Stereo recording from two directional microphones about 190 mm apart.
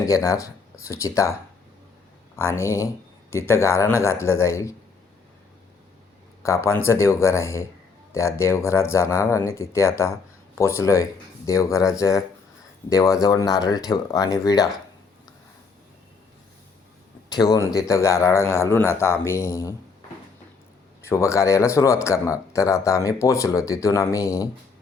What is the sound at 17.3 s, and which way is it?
Speech, 20° left (ahead or behind).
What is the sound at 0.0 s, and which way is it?
Speech, 15° left (ahead or behind).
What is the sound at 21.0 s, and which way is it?
Speech, 15° left (ahead or behind).